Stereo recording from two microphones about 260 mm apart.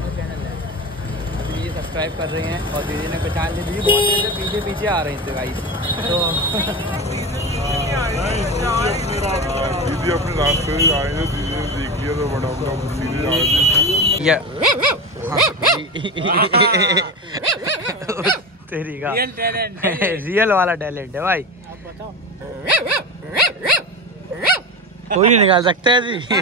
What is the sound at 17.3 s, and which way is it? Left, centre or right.
Snicker, centre.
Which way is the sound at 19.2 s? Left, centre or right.
Right.